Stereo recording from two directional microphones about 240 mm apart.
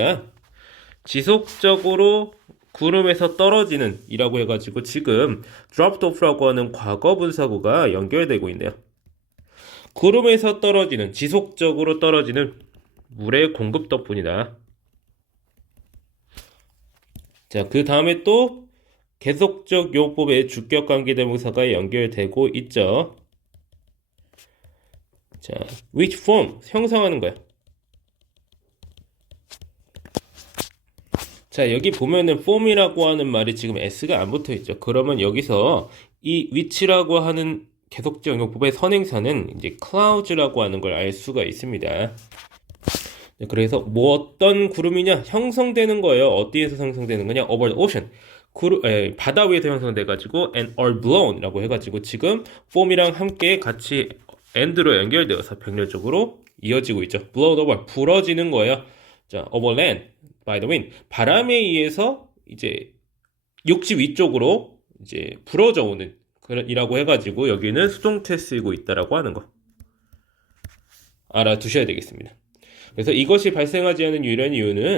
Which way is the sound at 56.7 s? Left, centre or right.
Right.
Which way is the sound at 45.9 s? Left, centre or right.
Right.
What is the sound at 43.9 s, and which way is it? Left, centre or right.
Speech, right.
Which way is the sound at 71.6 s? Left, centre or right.
Right.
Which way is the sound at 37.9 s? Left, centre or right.
Right.